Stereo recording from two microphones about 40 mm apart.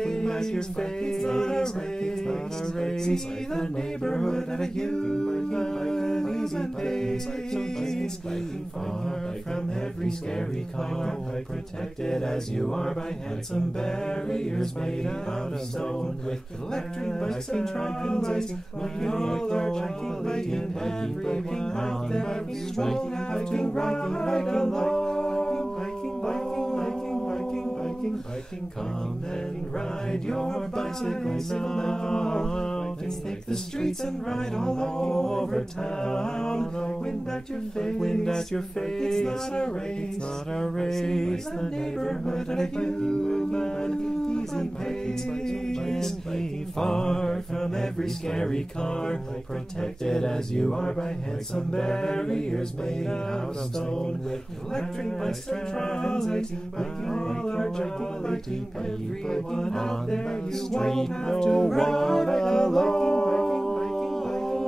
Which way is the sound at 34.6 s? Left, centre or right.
Centre.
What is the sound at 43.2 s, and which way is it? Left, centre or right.
Music, centre.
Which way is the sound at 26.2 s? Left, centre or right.
Centre.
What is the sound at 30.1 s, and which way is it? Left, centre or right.
A capella, centre.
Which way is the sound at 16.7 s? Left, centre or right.
Centre.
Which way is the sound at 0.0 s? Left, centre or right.
Centre.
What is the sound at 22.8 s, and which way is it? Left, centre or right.
A capella, centre.